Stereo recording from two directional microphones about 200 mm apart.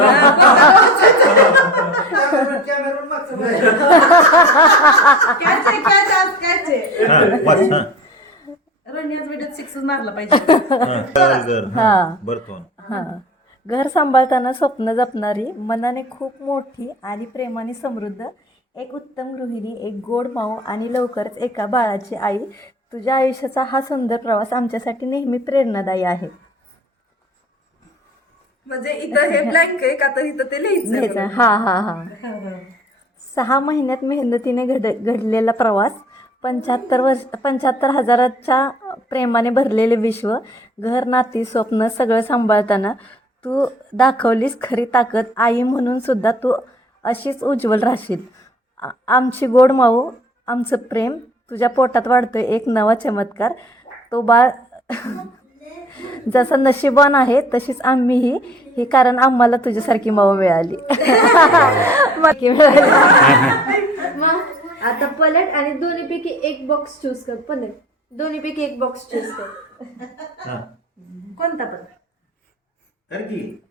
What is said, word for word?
Camera मागचं catch आहे catch आज कॅच आहे रनियाच वेळेत सिक्स मारला पाहिजे. हा घर सांभाळताना स्वप्न जपणारी, मनाने खूप मोठी आणि प्रेमाने समृद्ध, एक उत्तम गृहिणी, एक गोड माऊ आणि लवकरच एका बाळाची आई, तुझ्या आयुष्याचा हा सुंदर प्रवास आमच्यासाठी नेहमी प्रेरणादायी आहे. म्हणजे इथं हे ब्लँक आहे का तर इथं ते लिहायचं. हा हा हा सहा महिन्यात मेहनतीने घड घडलेला प्रवास, पंच्याहत्तर वर्ष पंच्याहत्तर हजाराच्या प्रेमाने भरलेले विश्व, घर, नाती, स्वप्न सगळं सांभाळताना तू दाखवलीस खरी ताकद. आई म्हणून सुद्धा तू अशीच उज्ज्वल राहशील. आमची गोड माऊ, आमचं प्रेम, तुझ्या पोटात वाढतोय एक नवा चमत्कार. तो बाळ जसा नशीबवान आहे तशीच आम्हीही, हे कारण आम्हाला तुझ्यासारखी माऊ मिळाली. आता पलट आणि दोन्हीपैकी एक बॉक्स चूज कर. पलट दोन्हीपैकी एक बॉक्स चूज कर. कोणता पण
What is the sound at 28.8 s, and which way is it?
A woman's voice, 55° left (ahead or behind).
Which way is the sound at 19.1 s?
20° left (ahead or behind).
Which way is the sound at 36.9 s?
15° left (ahead or behind).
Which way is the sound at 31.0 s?
10° left (ahead or behind).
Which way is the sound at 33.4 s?
15° left (ahead or behind).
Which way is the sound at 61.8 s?
15° right (ahead or behind).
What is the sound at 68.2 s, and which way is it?
A woman's voice, 40° left (ahead or behind).